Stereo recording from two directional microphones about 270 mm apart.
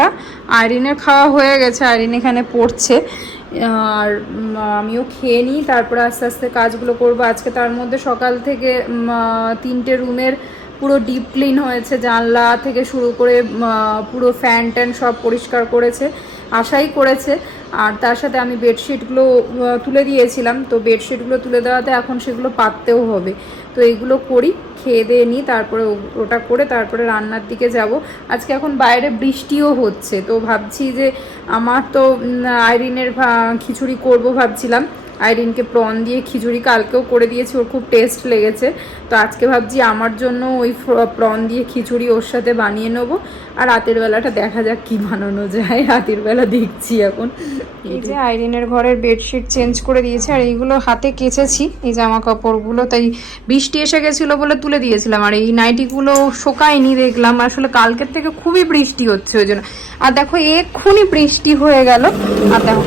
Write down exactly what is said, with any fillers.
আইরিনের খাওয়া হয়ে গেছে, আইরিন এখানে পড়ছে, আর আমিও খেয়ে নিই, তারপরে আস্তে আস্তে কাজগুলো করবো। আজকে তার মধ্যে সকাল থেকে তিনটে রুমের পুরো ডিপ ক্লিন হয়েছে, জানলা থেকে শুরু করে পুরো ফ্যান ট্যান সব পরিষ্কার করেছে, আশাই করেছে। আর তার সাথে আমি বেডশিটগুলো তুলে দিয়েছিলাম, তো বেডশিটগুলো তুলে দেওয়াতে এখন সেগুলো পাততেও হবে। তো এইগুলো করি, খেয়ে দিয়ে নিই, তারপরে ওটা করে তারপরে রান্নার দিকে যাব। আজকে এখন বাইরে বৃষ্টিও হচ্ছে, তো ভাবছি যে আমার তো আইরিনের খিচুড়ি করব ভাবছিলাম, আইরিনকে প্রন দিয়ে খিচুড়ি কালকেও করে দিয়েছি, ওর খুব টেস্ট লেগেছে। তো আজকে ভাবছি আমার জন্য ওই প্রন দিয়ে খিচুড়ি ওর সাথে বানিয়ে নেবো, আর রাতের বেলাটা দেখা যাক কি বানানো যায়, রাতের বেলা দেখছি এখন। এই যে আইরিনের ঘরের বেডশিট চেঞ্জ করে দিয়েছে, আর এইগুলো হাতে কেচেছি এই জামা কাপড়গুলো, তাই বৃষ্টি এসে গেছিলো বলে তুলে দিয়েছিলাম। আর এই নাইটিগুলো শোকায়নি দেখলাম, আসলে কালকের থেকে খুবই বৃষ্টি হচ্ছে ওই জন্য। আর দেখো এক্ষুনি বৃষ্টি হয়ে গেল, আর দেখো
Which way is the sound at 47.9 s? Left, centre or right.
Centre.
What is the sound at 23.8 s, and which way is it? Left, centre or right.
A woman's voice, centre.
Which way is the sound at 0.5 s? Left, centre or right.
Centre.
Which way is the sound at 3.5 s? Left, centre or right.
Left.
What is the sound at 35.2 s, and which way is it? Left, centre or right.
A woman's voice, centre.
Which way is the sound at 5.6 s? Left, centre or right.
Centre.